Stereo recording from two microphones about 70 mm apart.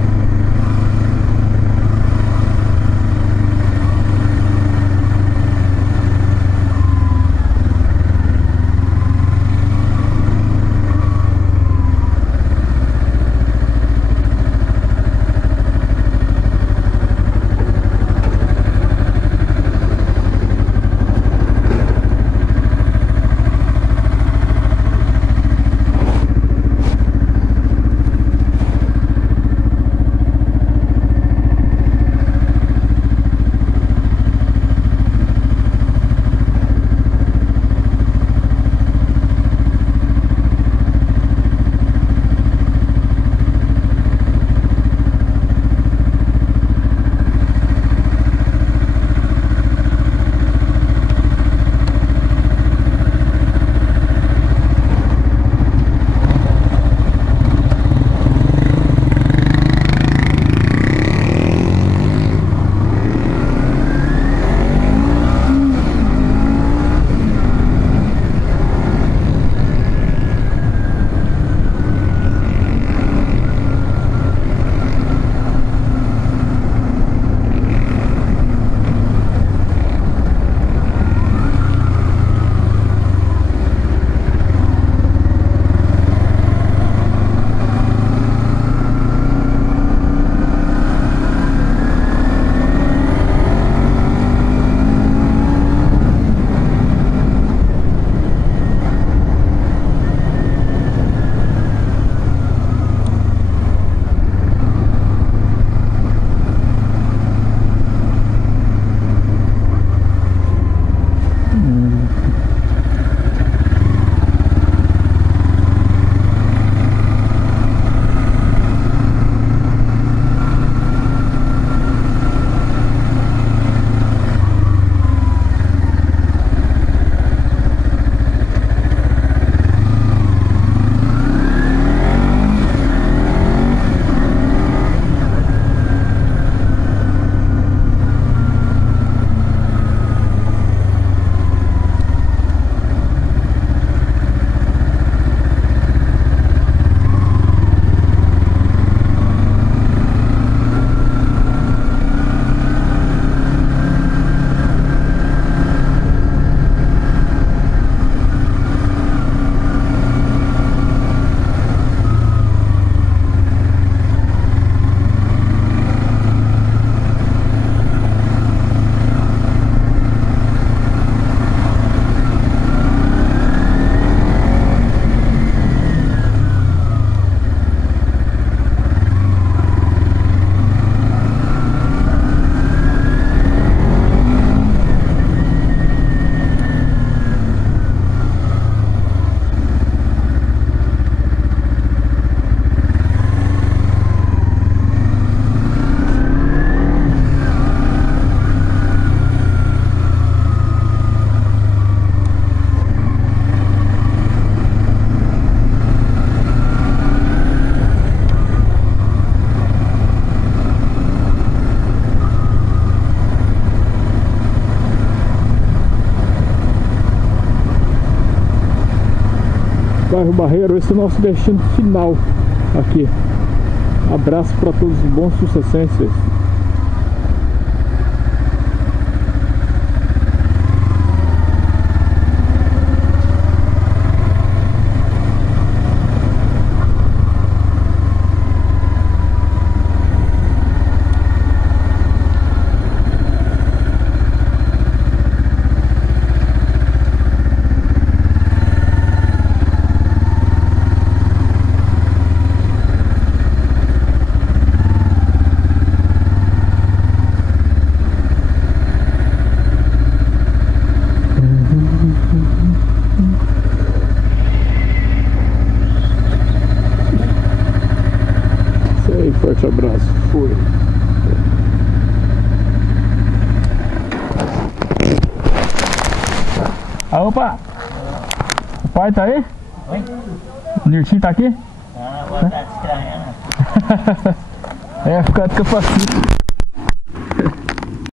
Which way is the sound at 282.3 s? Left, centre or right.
Left.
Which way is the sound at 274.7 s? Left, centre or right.
Right.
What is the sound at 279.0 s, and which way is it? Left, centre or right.
Speech, left.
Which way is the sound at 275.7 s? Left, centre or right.
Centre.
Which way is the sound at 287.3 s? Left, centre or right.
Centre.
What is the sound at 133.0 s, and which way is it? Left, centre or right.
Vehicle, left.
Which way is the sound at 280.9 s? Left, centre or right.
Left.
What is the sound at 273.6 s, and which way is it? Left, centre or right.
Vehicle, left.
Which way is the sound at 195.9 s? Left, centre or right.
Centre.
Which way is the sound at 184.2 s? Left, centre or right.
Left.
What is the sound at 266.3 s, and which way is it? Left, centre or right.
Vehicle, left.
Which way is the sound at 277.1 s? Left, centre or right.
Left.